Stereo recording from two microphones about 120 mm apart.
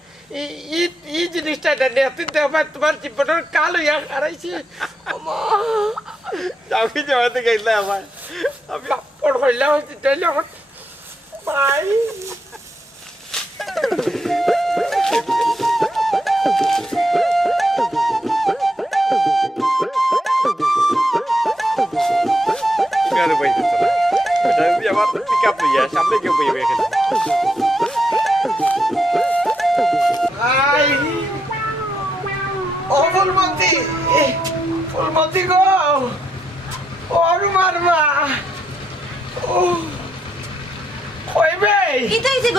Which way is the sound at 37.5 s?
10° right (ahead or behind).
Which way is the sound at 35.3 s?
20° right (ahead or behind).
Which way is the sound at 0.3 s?
5° right (ahead or behind).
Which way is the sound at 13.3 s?
Centre (ahead or behind).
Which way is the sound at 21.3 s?
Centre (ahead or behind).